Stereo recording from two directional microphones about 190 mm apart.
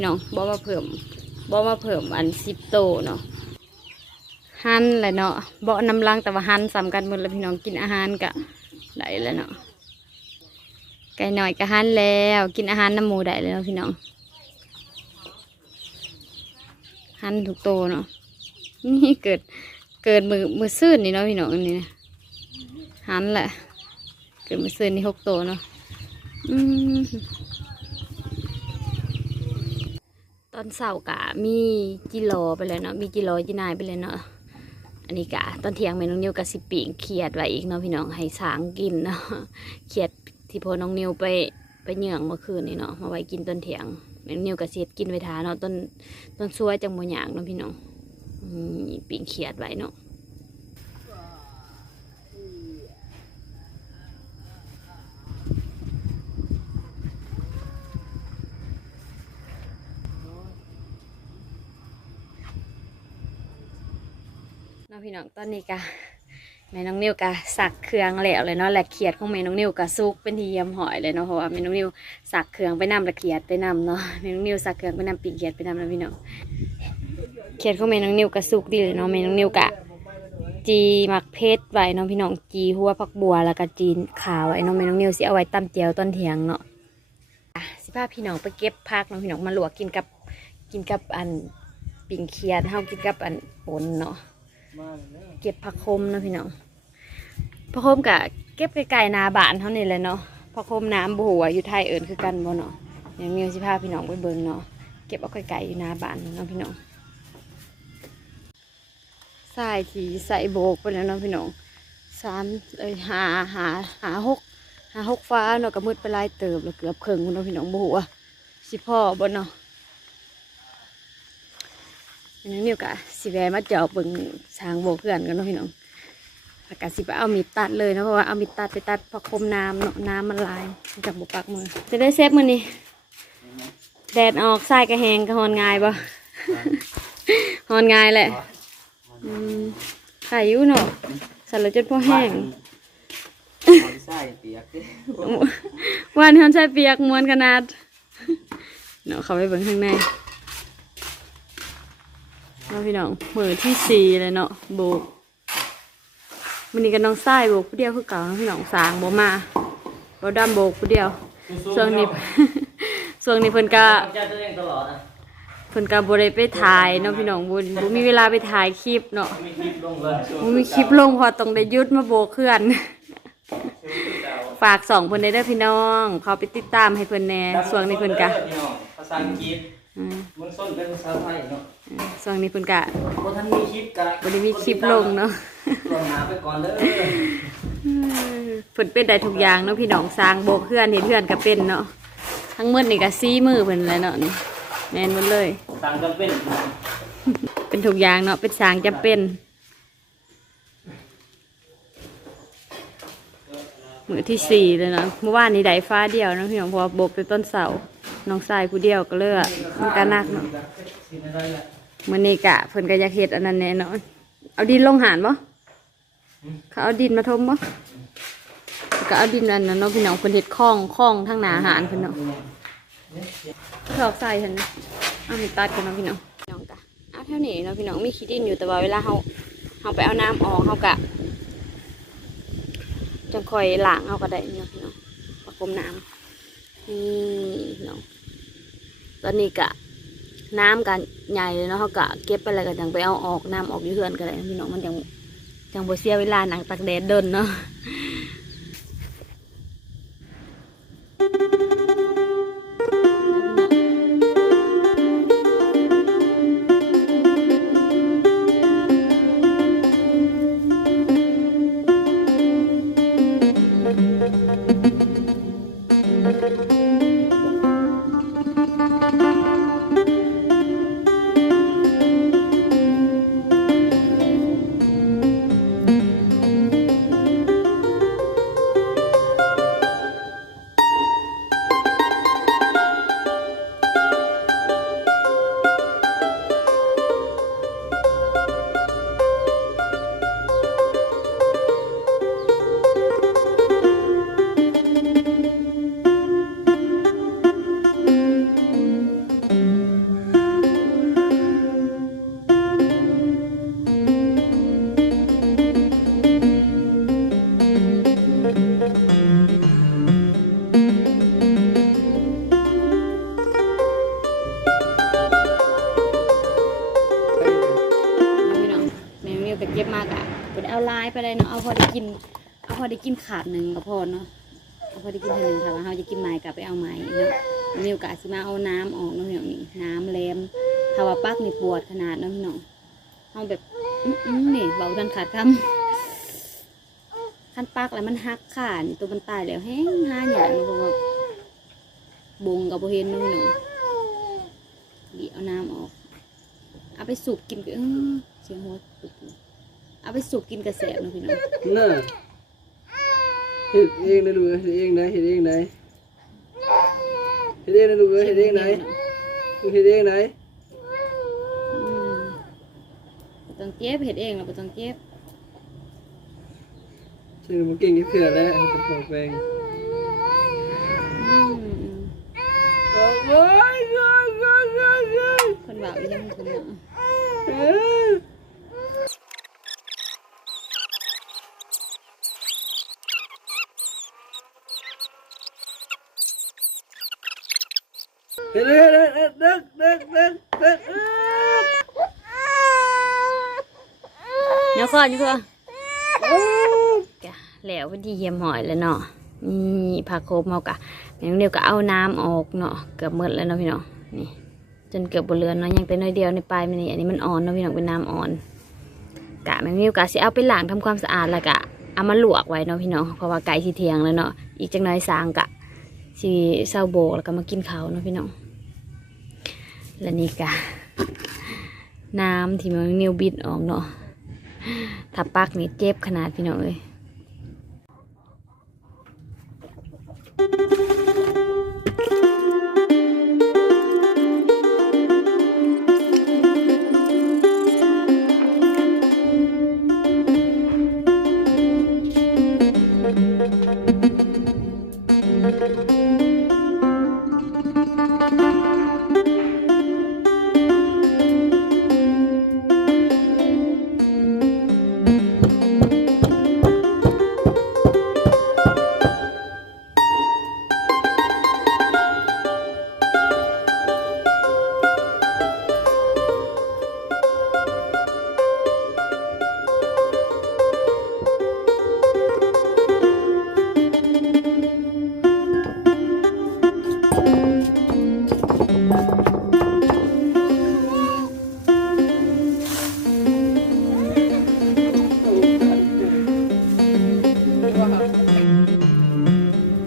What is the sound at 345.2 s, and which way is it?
Wild animals, centre (ahead or behind).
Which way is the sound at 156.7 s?
10° right (ahead or behind).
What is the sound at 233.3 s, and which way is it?
Speech, 5° right (ahead or behind).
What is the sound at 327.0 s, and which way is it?
Baby cry, 50° left (ahead or behind).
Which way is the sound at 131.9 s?
5° right (ahead or behind).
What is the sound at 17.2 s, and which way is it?
Speech, centre (ahead or behind).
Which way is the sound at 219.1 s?
20° right (ahead or behind).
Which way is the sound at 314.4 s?
Centre (ahead or behind).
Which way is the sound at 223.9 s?
5° right (ahead or behind).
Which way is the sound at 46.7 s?
Centre (ahead or behind).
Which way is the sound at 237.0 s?
Centre (ahead or behind).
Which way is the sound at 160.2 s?
5° right (ahead or behind).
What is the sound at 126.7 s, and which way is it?
Speech, centre (ahead or behind).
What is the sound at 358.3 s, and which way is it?
Speech, 55° left (ahead or behind).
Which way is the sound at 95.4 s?
5° right (ahead or behind).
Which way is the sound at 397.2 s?
Centre (ahead or behind).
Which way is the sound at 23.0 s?
Centre (ahead or behind).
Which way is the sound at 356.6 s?
55° left (ahead or behind).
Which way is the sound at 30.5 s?
Centre (ahead or behind).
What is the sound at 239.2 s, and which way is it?
Speech, 5° left (ahead or behind).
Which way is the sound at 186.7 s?
10° right (ahead or behind).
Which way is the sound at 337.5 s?
Centre (ahead or behind).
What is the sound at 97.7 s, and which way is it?
A woman's voice, 5° right (ahead or behind).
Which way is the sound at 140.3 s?
5° right (ahead or behind).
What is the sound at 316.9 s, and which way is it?
Music, centre (ahead or behind).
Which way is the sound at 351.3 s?
55° left (ahead or behind).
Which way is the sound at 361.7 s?
50° left (ahead or behind).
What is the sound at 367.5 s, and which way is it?
Baby cry, 55° left (ahead or behind).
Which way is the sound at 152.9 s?
10° right (ahead or behind).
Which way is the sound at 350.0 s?
Centre (ahead or behind).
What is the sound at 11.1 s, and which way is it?
Speech, centre (ahead or behind).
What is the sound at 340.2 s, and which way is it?
Speech, 55° left (ahead or behind).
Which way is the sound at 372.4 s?
55° left (ahead or behind).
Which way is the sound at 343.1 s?
50° left (ahead or behind).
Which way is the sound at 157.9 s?
Centre (ahead or behind).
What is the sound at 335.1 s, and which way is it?
Speech, centre (ahead or behind).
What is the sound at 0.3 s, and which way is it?
Speech, 5° left (ahead or behind).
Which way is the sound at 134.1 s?
10° right (ahead or behind).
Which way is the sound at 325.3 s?
55° left (ahead or behind).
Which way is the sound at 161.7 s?
10° right (ahead or behind).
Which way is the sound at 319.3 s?
Centre (ahead or behind).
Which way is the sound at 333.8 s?
50° left (ahead or behind).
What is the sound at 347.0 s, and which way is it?
Speech, centre (ahead or behind).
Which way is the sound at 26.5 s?
10° left (ahead or behind).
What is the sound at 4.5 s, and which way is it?
Speech, 5° right (ahead or behind).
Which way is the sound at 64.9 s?
Centre (ahead or behind).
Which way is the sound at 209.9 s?
10° right (ahead or behind).